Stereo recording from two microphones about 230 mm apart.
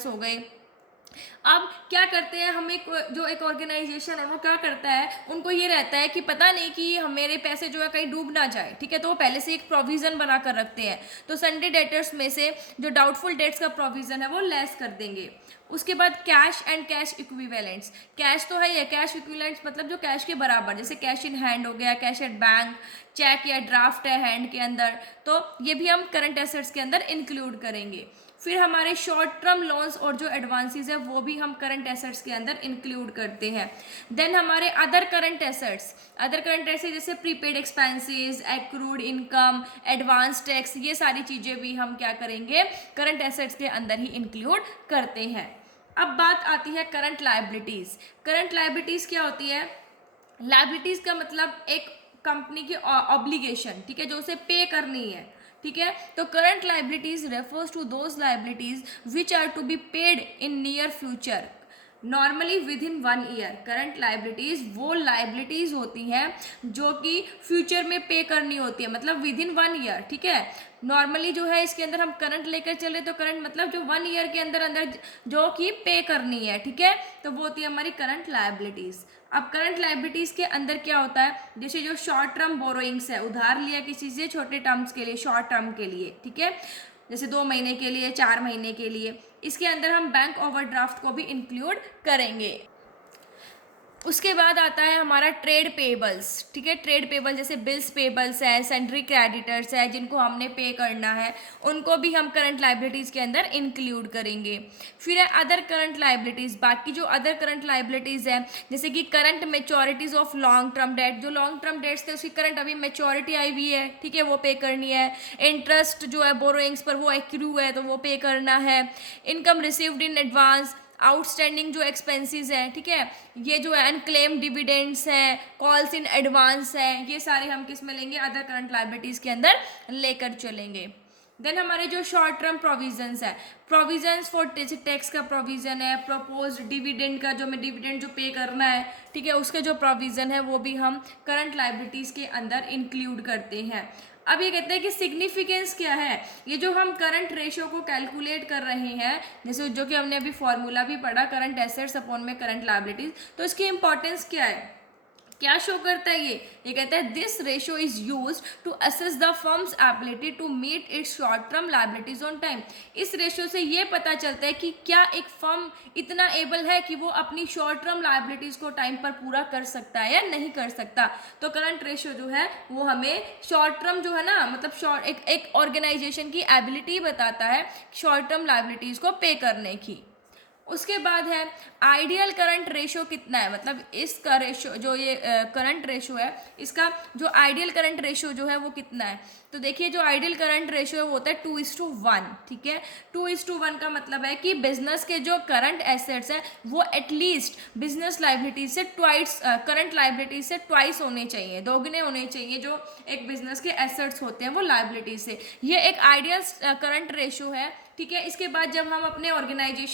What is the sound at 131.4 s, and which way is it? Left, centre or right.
A woman's voice, right.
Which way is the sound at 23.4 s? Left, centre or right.
Right.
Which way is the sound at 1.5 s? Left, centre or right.
Right.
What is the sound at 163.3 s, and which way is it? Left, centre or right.
A woman's voice, right.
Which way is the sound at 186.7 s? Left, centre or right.
Right.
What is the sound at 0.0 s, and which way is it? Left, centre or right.
A woman's voice, right.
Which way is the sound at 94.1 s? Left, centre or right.
Right.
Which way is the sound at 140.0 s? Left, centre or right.
Right.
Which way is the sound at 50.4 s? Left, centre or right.
Right.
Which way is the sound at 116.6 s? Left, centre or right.
Right.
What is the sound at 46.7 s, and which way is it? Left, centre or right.
A woman's voice, right.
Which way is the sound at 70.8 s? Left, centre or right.
Right.